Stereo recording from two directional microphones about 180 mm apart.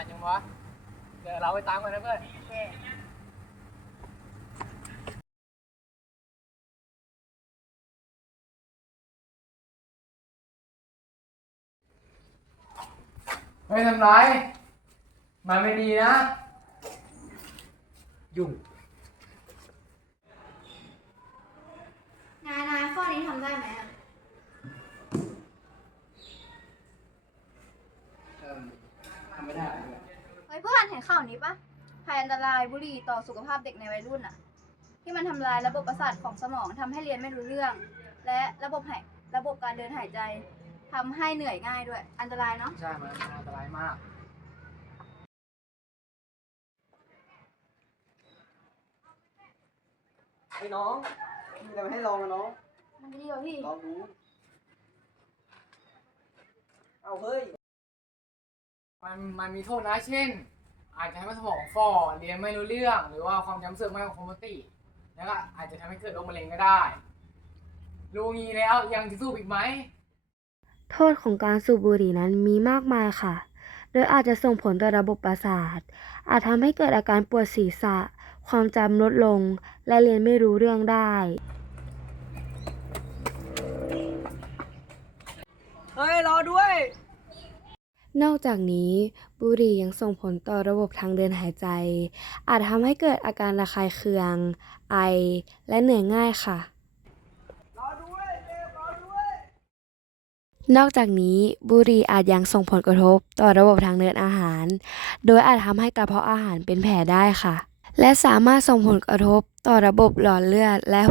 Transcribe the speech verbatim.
ยังวะเดี๋ยวเราไปตามกันนะเพื่อนไม่ทำไรมันไม่ดีนะยุ่งนายนายข้อนี้ทำได้ไหมอ่ะเออทำไม่ได้เฮ้ยเพื่อนเห็นข่าวนี้ปะภัยอันตรายบุหรี่ต่อสุขภาพเด็กในวัยรุ่นอ่ะที่มันทำลายระบบประสาทของสมองทำให้เรียนไม่รู้เรื่องและระบบหายระบบการเดินหายใจทำให้เหนื่อยง่ายด้วยอันตรายเนาะใช่มันอันตรายมากไอ้น้องมีอะไรมาให้ลองนะน้องมันดีเหรอพี่ลองดูเอาเฮ้ยมันมันมีโทษนะเช่นอาจจะทำให้สมองฝ่อเรียนไม่รู้เรื่องหรือว่าความจำเสื่อมไม่คงปกติแล้วก็อาจจะทำให้เกิดโรคมะเร็งก็ได้รู้งี้แล้วยังจะสู้อีกไหมโทษของการสูบบุหรี่นั้นมีมากมายค่ะโดยอาจจะส่งผลต่อระบบประสาทอาจทำให้เกิดอาการปวดศีรษะความจำลดลงและเรียนไม่รู้เรื่องได้เฮ้ยรอด้วยนอกจากนี้บุหรี่ยังส่งผลต่อระบบทางเดินหายใจอาจทำให้เกิดอาการระคายเคืองไอและเหนื่อยง่ายค่ะนอกจากนี้บุหรี่อาจยังส่งผลกระทบต่อระบบทางเดินอาหารโดยอาจทำให้กระเพาะอาหารเป็นแผลได้ค่ะและสามารถส่งผลกระทบต่อระบบหลอดเลือดและ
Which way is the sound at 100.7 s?
75° right (ahead or behind).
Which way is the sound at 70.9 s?
20° right (ahead or behind).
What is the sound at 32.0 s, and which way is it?
A woman's voice, 15° left (ahead or behind).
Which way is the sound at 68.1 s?
10° left (ahead or behind).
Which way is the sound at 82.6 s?
35° left (ahead or behind).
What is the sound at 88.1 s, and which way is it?
A woman's voice, 20° right (ahead or behind).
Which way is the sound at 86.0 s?
5° left (ahead or behind).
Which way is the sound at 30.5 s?
20° left (ahead or behind).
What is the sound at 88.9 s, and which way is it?
A woman's voice, 20° right (ahead or behind).